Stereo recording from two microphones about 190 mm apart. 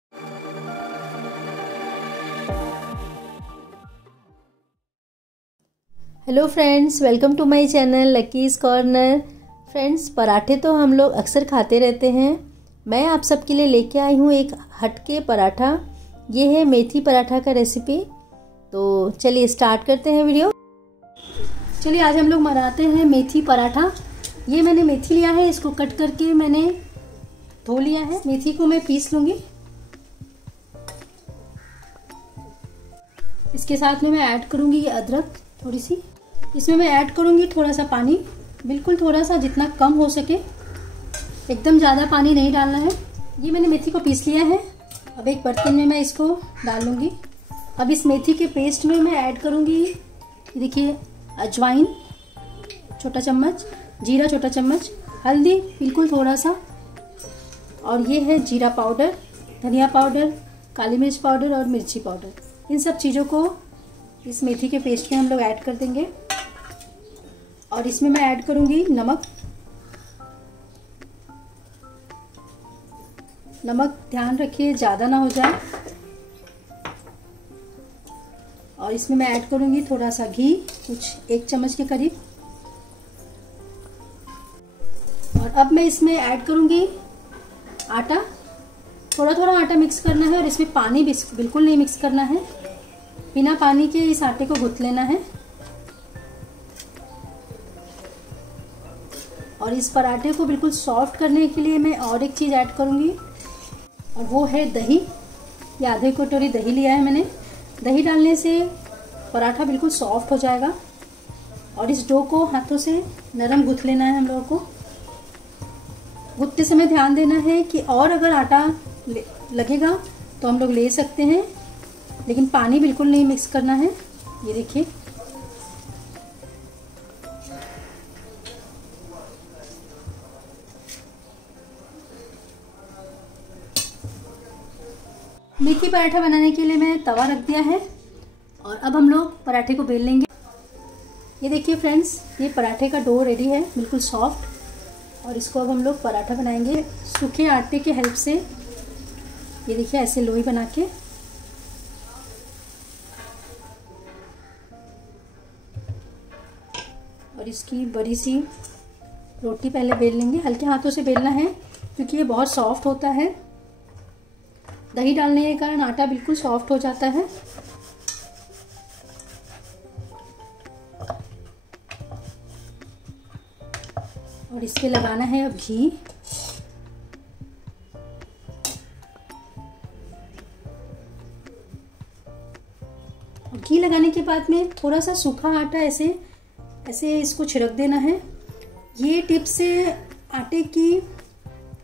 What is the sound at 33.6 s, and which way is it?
Speech, 30° right (ahead or behind).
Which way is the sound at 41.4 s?
25° right (ahead or behind).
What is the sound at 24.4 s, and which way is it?
Speech, 20° right (ahead or behind).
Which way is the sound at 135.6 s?
20° left (ahead or behind).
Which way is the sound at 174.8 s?
30° right (ahead or behind).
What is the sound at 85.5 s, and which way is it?
A woman's voice, 25° right (ahead or behind).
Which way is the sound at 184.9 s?
25° right (ahead or behind).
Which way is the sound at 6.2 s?
15° right (ahead or behind).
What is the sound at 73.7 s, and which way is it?
A woman's voice, 30° right (ahead or behind).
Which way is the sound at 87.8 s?
25° right (ahead or behind).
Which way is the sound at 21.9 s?
20° right (ahead or behind).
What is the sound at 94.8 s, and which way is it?
A woman's voice, 25° right (ahead or behind).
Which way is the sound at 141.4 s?
25° right (ahead or behind).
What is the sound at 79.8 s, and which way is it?
A woman's voice, 30° right (ahead or behind).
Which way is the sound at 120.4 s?
25° right (ahead or behind).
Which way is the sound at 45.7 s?
20° right (ahead or behind).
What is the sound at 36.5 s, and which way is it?
A woman's voice, 25° right (ahead or behind).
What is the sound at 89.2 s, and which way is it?
A woman's voice, 25° right (ahead or behind).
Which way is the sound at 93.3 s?
30° right (ahead or behind).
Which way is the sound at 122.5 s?
25° right (ahead or behind).